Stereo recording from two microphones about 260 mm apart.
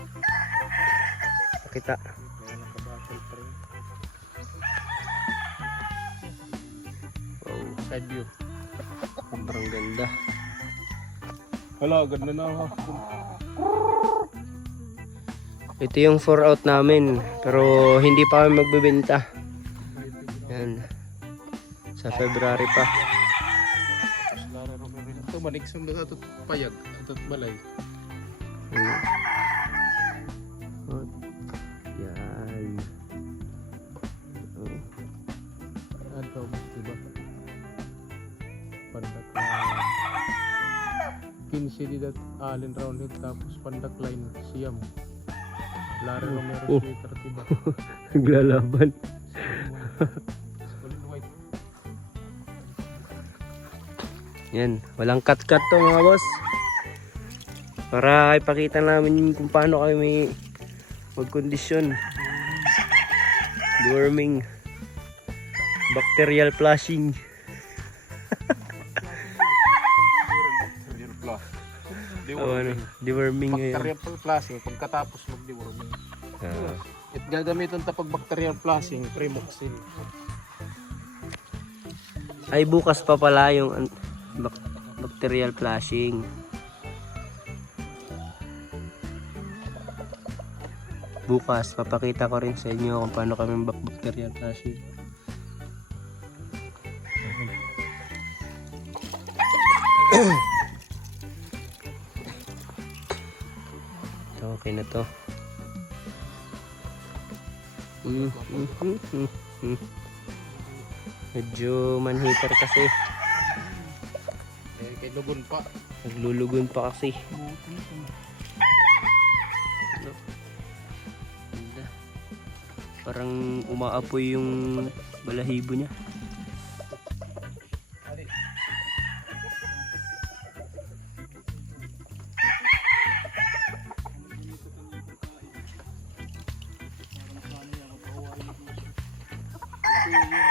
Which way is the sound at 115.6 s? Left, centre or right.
Centre.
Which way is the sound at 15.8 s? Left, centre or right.
Centre.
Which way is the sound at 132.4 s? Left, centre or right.
Right.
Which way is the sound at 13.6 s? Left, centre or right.
Right.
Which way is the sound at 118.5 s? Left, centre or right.
Right.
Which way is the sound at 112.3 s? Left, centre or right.
Right.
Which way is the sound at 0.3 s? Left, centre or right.
Left.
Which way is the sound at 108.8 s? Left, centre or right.
Centre.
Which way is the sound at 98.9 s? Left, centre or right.
Right.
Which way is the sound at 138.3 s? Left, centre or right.
Centre.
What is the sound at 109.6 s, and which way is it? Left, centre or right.
Music, centre.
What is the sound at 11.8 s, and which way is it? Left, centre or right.
Speech, right.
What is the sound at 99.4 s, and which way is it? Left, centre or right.
Chicken, centre.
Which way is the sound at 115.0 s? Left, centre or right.
Right.